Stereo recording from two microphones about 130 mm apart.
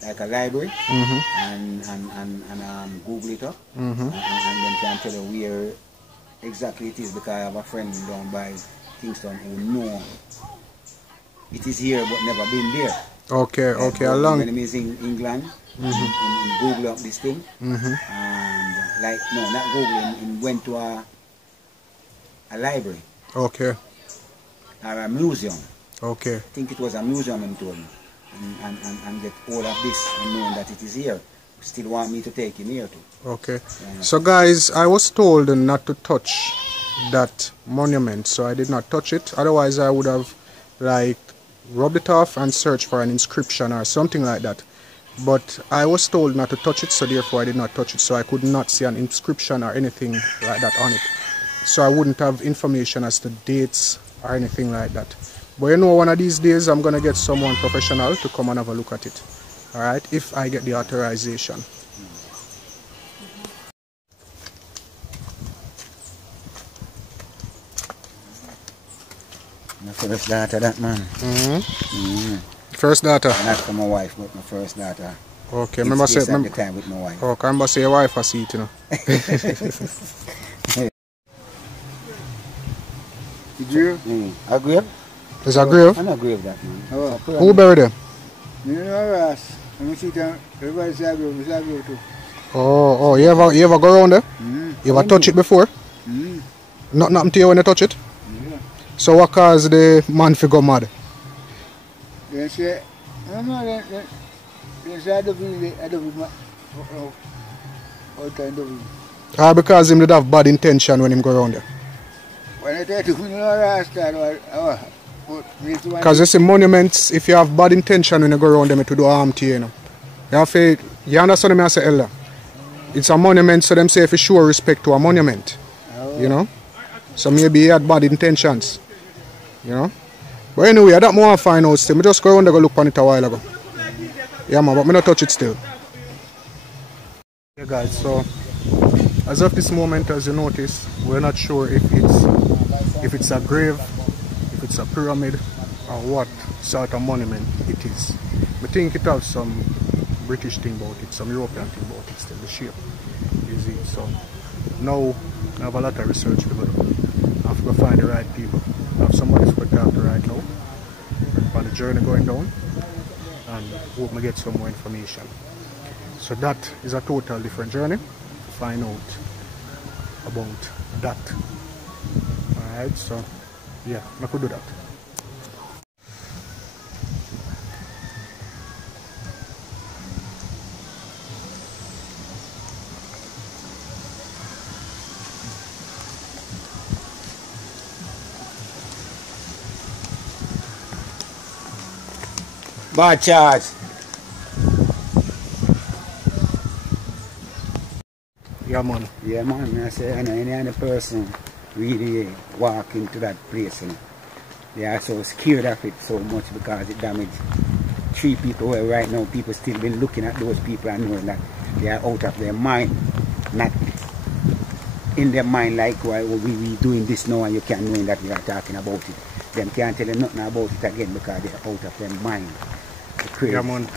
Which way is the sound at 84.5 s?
60° right (ahead or behind).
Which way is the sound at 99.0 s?
Centre (ahead or behind).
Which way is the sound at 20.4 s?
15° left (ahead or behind).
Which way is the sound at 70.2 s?
5° left (ahead or behind).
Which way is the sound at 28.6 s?
5° left (ahead or behind).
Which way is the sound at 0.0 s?
15° left (ahead or behind).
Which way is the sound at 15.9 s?
10° right (ahead or behind).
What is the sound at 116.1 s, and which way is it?
Speech, 5° right (ahead or behind).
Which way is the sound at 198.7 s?
5° right (ahead or behind).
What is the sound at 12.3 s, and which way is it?
Speech, 10° left (ahead or behind).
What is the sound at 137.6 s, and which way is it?
Speech, 10° right (ahead or behind).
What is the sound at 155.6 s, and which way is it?
Speech, 10° right (ahead or behind).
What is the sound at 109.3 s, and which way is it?
A man's voice, centre (ahead or behind).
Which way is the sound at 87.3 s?
Centre (ahead or behind).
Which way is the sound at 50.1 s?
85° left.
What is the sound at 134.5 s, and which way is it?
Speech, 5° right (ahead or behind).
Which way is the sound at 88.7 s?
5° left (ahead or behind).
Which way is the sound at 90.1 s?
10° left (ahead or behind).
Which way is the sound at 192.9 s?
55° right (ahead or behind).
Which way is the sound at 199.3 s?
15° right (ahead or behind).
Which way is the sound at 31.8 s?
15° left (ahead or behind).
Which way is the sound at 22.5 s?
15° left (ahead or behind).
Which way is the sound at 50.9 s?
60° left (ahead or behind).